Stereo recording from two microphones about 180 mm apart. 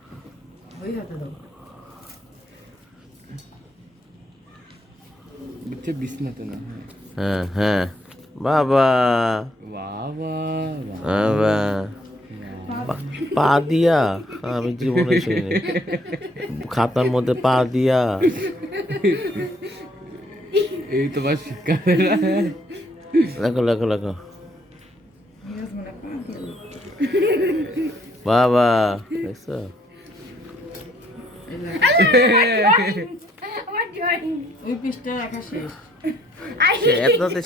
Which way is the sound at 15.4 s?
60° right (ahead or behind).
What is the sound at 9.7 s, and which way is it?
Mantra, 60° right (ahead or behind).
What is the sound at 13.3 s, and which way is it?
Speech, centre (ahead or behind).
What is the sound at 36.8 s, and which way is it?
Speech, 70° right (ahead or behind).